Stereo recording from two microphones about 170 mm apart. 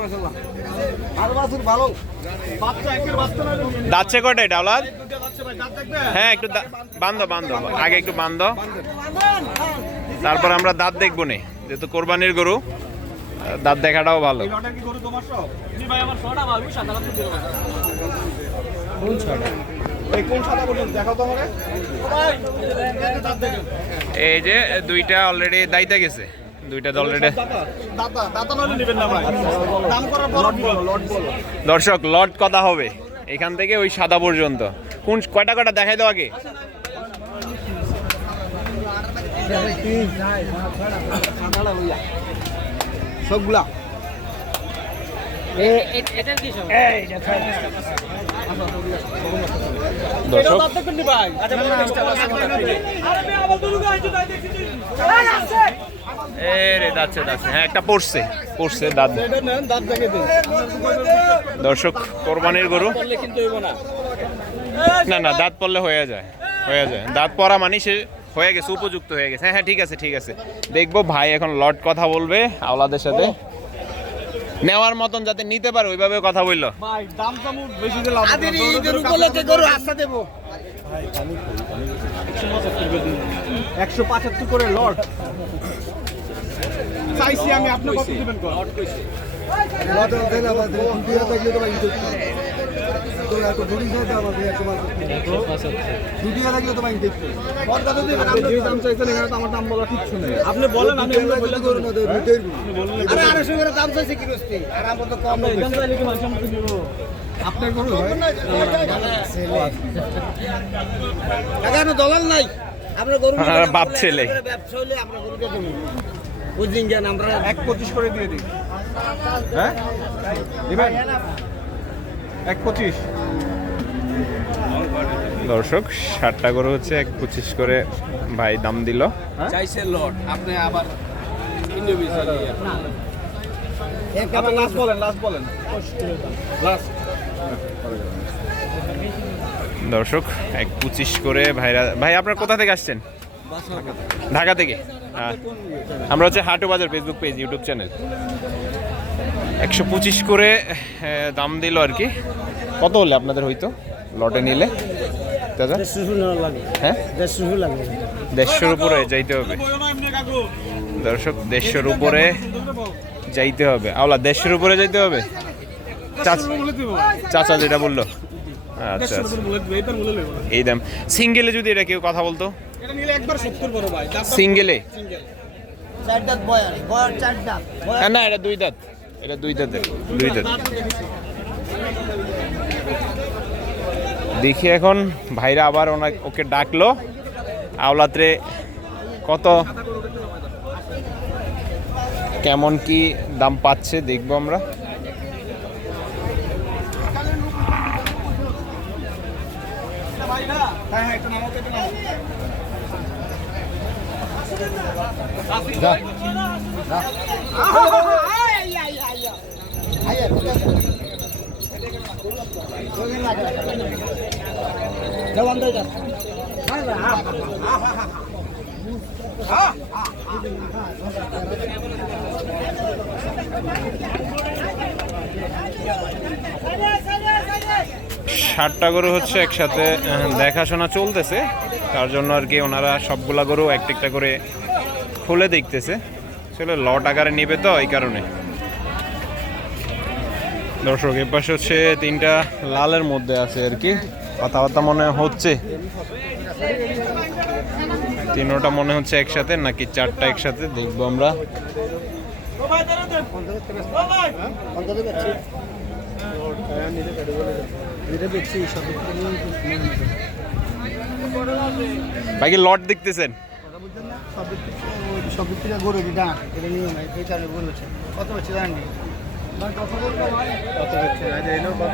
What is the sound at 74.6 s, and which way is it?
A man's voice, 25° left (ahead or behind).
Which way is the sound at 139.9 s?
10° left (ahead or behind).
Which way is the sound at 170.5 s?
15° left (ahead or behind).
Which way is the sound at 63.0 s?
50° right (ahead or behind).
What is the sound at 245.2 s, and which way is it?
A man's voice, 5° left (ahead or behind).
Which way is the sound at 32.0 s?
30° left (ahead or behind).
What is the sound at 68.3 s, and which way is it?
Speech, 20° left (ahead or behind).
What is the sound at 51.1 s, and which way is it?
Speech, 75° left (ahead or behind).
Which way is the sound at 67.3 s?
15° left (ahead or behind).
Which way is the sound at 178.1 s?
35° left (ahead or behind).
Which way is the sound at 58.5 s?
Centre (ahead or behind).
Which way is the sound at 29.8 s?
20° left (ahead or behind).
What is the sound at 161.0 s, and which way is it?
Speech, 5° left (ahead or behind).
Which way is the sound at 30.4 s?
10° left (ahead or behind).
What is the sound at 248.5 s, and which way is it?
A man's voice, 5° left (ahead or behind).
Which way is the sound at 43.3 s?
45° left (ahead or behind).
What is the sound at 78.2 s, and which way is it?
Speech, 75° left (ahead or behind).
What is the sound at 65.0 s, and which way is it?
Speech, centre (ahead or behind).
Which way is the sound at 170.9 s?
Centre (ahead or behind).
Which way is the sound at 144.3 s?
15° left (ahead or behind).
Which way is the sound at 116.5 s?
60° left (ahead or behind).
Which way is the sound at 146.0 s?
15° left (ahead or behind).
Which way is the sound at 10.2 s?
15° left (ahead or behind).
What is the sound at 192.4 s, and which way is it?
Speech, 25° left (ahead or behind).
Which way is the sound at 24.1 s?
10° left (ahead or behind).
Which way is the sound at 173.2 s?
40° left (ahead or behind).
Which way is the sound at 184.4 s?
15° left (ahead or behind).